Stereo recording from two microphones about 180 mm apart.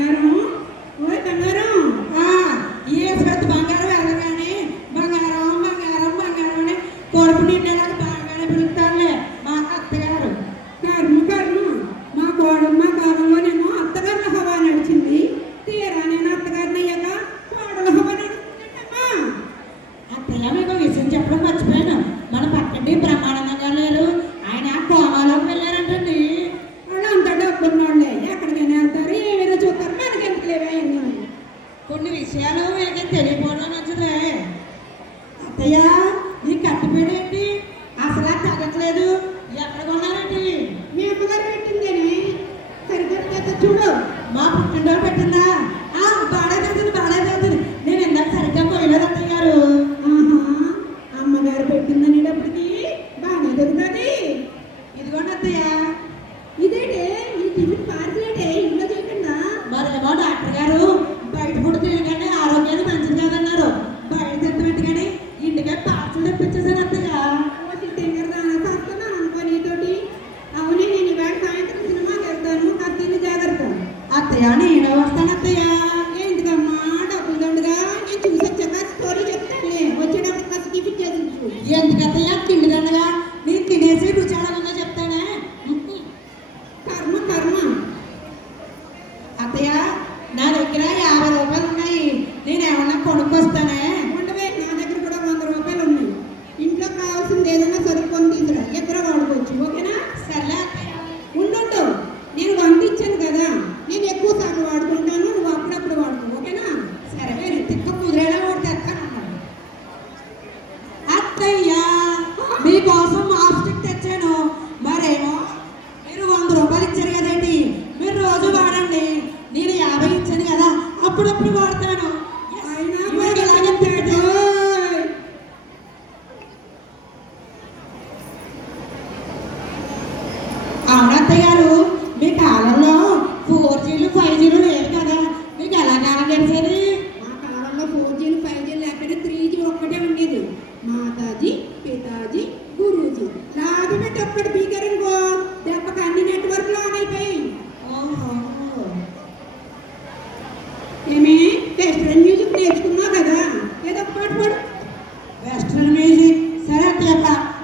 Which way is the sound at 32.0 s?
75° left (ahead or behind).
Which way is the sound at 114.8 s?
65° left (ahead or behind).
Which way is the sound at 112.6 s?
65° left (ahead or behind).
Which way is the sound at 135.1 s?
85° left.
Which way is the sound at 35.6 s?
75° left (ahead or behind).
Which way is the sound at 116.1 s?
85° left.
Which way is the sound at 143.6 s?
90° left.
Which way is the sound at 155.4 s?
90° left.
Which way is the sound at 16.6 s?
90° left.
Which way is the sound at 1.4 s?
90° left.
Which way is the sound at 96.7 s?
90° left.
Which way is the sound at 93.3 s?
90° left.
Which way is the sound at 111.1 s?
60° left (ahead or behind).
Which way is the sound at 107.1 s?
85° left.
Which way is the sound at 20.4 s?
90° left.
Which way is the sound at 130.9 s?
90° left.